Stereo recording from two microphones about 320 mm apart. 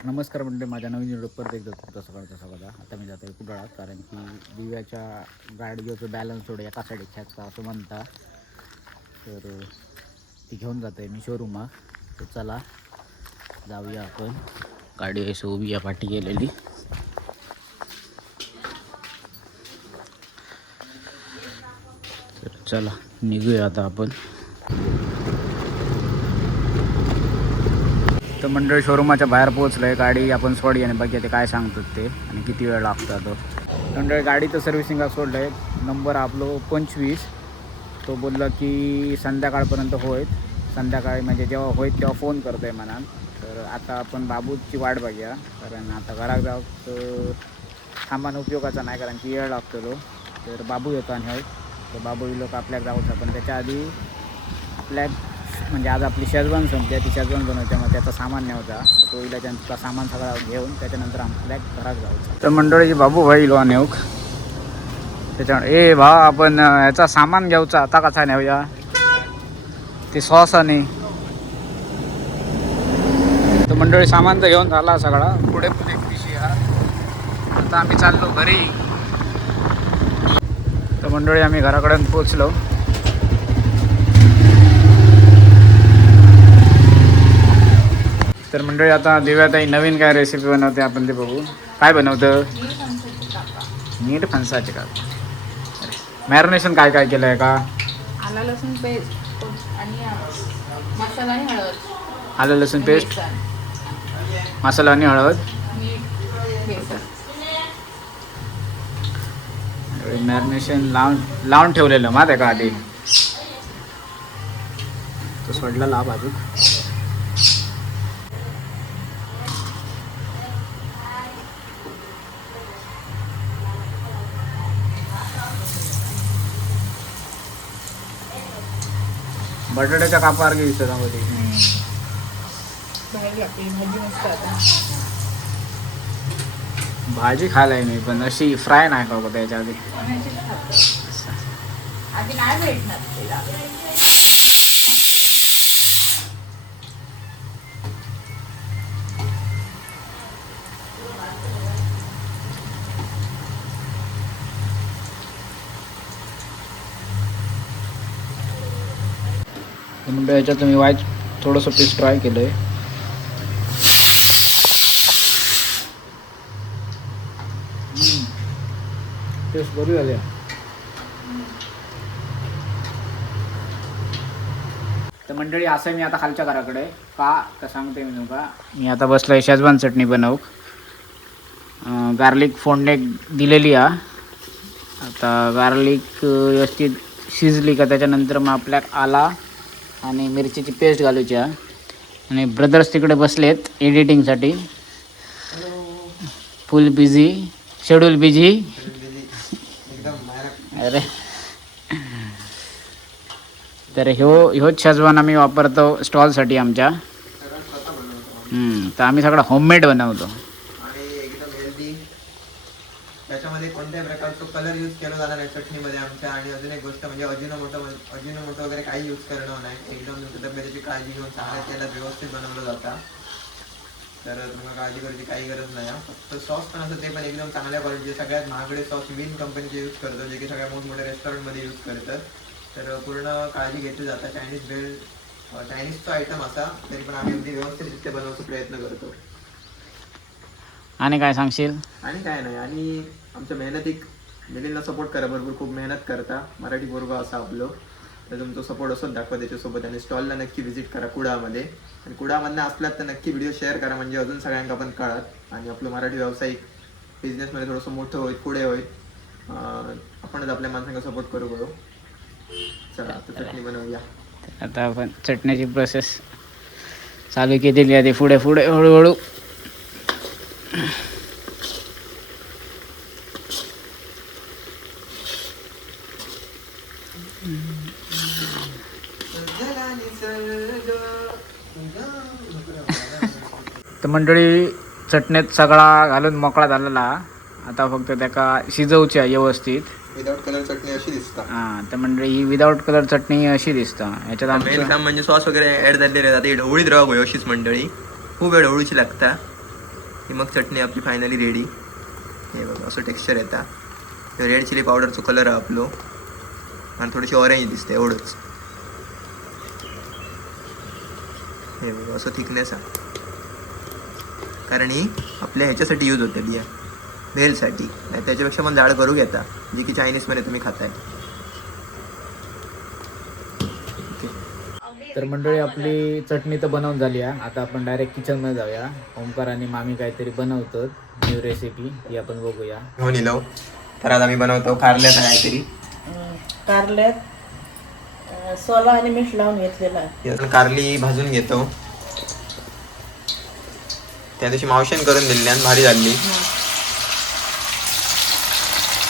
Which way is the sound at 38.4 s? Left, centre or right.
Centre.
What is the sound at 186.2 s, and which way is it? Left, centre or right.
A man's voice, centre.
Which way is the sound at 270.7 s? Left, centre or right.
Centre.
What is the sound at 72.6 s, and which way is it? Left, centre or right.
Vehicle, centre.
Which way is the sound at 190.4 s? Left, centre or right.
Centre.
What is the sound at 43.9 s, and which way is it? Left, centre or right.
Speech, centre.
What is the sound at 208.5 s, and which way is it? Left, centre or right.
A man's voice, centre.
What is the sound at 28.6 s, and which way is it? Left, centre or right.
Speech, centre.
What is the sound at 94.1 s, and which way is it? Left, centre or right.
Speech, centre.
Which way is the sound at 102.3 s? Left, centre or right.
Centre.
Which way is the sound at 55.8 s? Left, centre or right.
Centre.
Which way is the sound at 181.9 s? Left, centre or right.
Centre.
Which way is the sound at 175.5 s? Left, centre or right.
Centre.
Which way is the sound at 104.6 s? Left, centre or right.
Centre.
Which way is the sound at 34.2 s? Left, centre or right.
Centre.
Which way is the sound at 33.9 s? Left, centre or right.
Centre.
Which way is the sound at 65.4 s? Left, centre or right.
Centre.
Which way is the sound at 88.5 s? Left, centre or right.
Centre.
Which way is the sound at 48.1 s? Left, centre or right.
Centre.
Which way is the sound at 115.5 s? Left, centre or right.
Centre.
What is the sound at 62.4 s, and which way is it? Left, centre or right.
Speech, centre.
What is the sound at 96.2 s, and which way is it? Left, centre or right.
A man's voice, centre.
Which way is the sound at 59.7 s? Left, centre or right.
Centre.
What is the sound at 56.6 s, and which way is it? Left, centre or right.
Speech, right.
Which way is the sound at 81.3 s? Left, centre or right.
Centre.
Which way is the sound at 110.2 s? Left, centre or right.
Centre.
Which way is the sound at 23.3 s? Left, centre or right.
Centre.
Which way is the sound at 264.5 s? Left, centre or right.
Centre.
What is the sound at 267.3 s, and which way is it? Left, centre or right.
Speech, centre.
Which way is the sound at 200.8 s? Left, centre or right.
Centre.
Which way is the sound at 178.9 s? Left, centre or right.
Centre.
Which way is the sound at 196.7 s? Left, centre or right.
Centre.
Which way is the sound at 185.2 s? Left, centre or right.
Centre.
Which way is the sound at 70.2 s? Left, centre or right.
Centre.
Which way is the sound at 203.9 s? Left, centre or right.
Centre.